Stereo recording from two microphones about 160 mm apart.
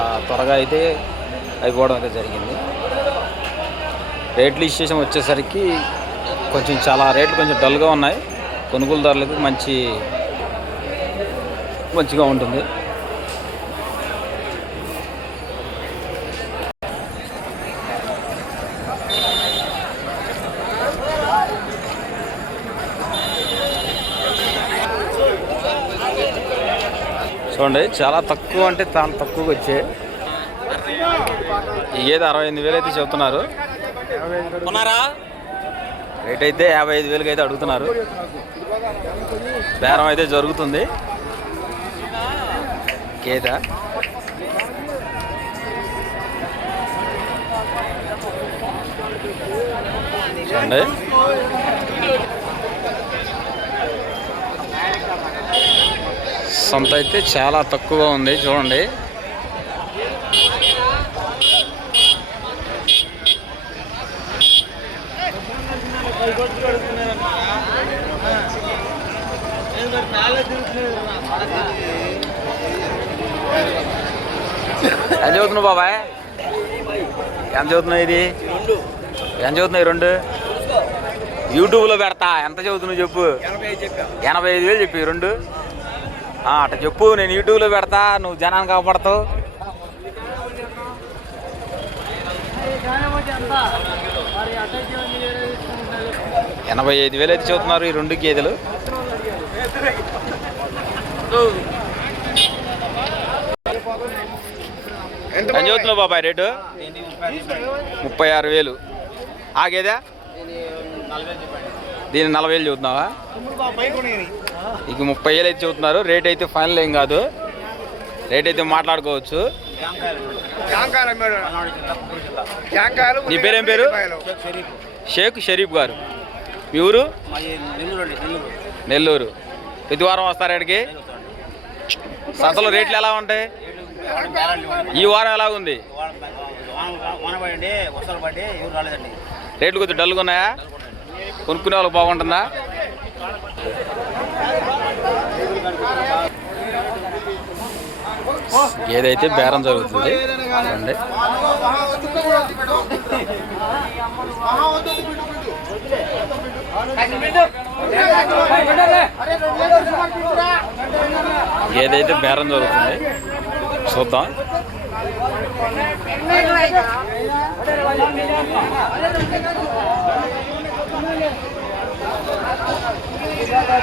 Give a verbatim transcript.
త్వరగా అయితే అయిపోవడం అయితే జరిగింది. రేట్లు విశేషం వచ్చేసరికి కొంచెం చాలా రేట్లు కొంచెం డల్గా ఉన్నాయి. కొనుగోలుదారులకు మంచి మంచిగా ఉంటుంది. చూడండి, చాలా తక్కువ అంటే చాలా తక్కువగా వచ్చాయి. ఈ గేదె అరవై ఎనిమిది వేలు అయితే చెబుతున్నారు. రేట్ అయితే యాభై ఐదు వేలకి అయితే అడుగుతున్నారు. బేరం అయితే జరుగుతుంది. గేదె చూడండి, సంత అయితే చాలా తక్కువగా ఉంది. చూడండి, ఎంత చదువుతున్నావు బాబాయ్? ఎంత చదువుతున్నావు? ఇది ఎంత చదువుతున్నాయి? రెండు యూట్యూబ్లో పెడతా. ఎంత చదువుతున్నావు చెప్పు. ఎనభై ఐదు వేలు చెప్పి రెండు అట్లా చెప్పు. నేను యూట్యూబ్లో పెడతా, నువ్వు జనాన్ని కాపాడతావు. ఎనభై ఐదు వేలు అయితే చదువుతున్నారు ఈ రెండు గేదెలు. ఎంత చదువుతున్నావు బాబాయ్ రేటు? ముప్పై ఆరు వేలు. ఆ గేదె దీన్ని నలభై వేలు చదువుతున్నావా? ఇక ముప్పై వేలు అయితే చదువుతున్నారు. రేట్ అయితే ఫైనల్ ఏం కాదు, రేట్ అయితే మాట్లాడుకోవచ్చు. నీ పేరేం పేరు? షేక్ షరీఫ్ గారు. మీ ఊరు? నెల్లూరు. ప్రతి వారం వస్తారు ఇక్కడికి? సంతలో రేట్లు ఎలా ఉంటాయి? ఈ వారం ఎలా ఉంది? రేట్లు కొంచెం డల్గా ఉన్నాయా? కొనుక్కునే వాళ్ళకి బాగుంటుందా? ఏదైతే బేరం జరుగుతుంది అండి. ఏదైతే బేరం జరుగుతుంది చూద్దాం.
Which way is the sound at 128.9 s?
Centre (ahead or behind).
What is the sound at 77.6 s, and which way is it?
A man's voice, 20° left (ahead or behind).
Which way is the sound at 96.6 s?
Centre (ahead or behind).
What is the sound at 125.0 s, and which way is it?
Speech, centre (ahead or behind).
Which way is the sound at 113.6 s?
40° right (ahead or behind).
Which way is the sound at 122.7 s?
30° left (ahead or behind).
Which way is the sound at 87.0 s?
20° left (ahead or behind).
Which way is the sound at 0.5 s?
Centre (ahead or behind).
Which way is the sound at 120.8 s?
40° left (ahead or behind).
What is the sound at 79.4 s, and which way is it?
Speech, 35° left (ahead or behind).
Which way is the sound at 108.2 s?
5° left (ahead or behind).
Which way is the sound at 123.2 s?
Centre (ahead or behind).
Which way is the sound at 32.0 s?
5° right (ahead or behind).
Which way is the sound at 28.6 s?
5° left (ahead or behind).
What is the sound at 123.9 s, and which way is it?
Speech, 25° left (ahead or behind).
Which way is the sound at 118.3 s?
Centre (ahead or behind).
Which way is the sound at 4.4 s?
Centre (ahead or behind).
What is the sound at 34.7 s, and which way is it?
A man's voice, 45° left (ahead or behind).